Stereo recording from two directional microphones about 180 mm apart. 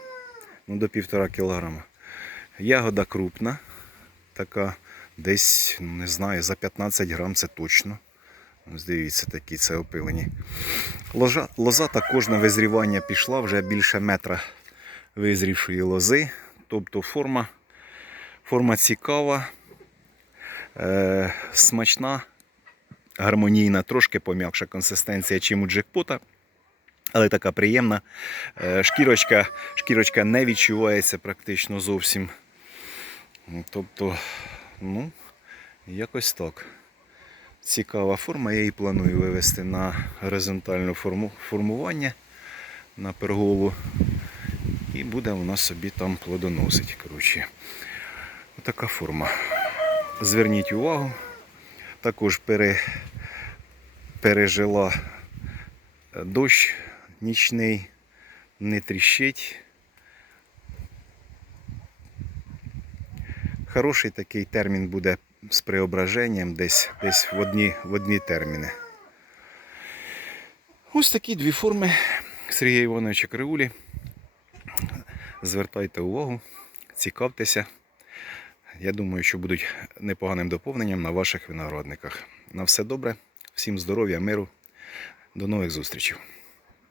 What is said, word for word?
ну, до півтора кілограма. Ягода крупна, така десь, не знаю, за п'ятнадцять грам це точно. Ось дивіться, такі це опилені. Лоза, лоза також на визрівання пішла, вже більше метра визрівшої лози. Тобто форма, форма цікава, е, смачна, гармонійна, трошки пом'якша консистенція, чим у джекпота. Але така приємна. Е, шкірочка, шкірочка не відчувається практично зовсім. Тобто, ну, якось так. Цікава форма, я її планую вивести на горизонтальне форму, формування, на перголу. І буде вона собі там плодоносить. Коротше, така форма. Зверніть увагу. Також пере, пережила дощ нічний, не тріщить. Хороший такий термін буде з преображенням десь, десь в, одні, в одні терміни. Ось такі дві форми Сергія Івановича Криулі. Звертайте увагу, цікавтеся. Я думаю, що будуть непоганим доповненням на ваших виноградниках. На все добре, всім здоров'я, миру, до нових зустрічей.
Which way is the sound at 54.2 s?
20° right (ahead or behind).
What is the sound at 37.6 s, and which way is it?
Speech, 25° right (ahead or behind).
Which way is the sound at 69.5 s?
15° right (ahead or behind).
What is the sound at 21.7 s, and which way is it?
Speech, 10° right (ahead or behind).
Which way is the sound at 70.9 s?
25° right (ahead or behind).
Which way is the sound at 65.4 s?
20° right (ahead or behind).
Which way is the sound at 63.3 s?
15° right (ahead or behind).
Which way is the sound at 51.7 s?
20° right (ahead or behind).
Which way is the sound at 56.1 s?
10° right (ahead or behind).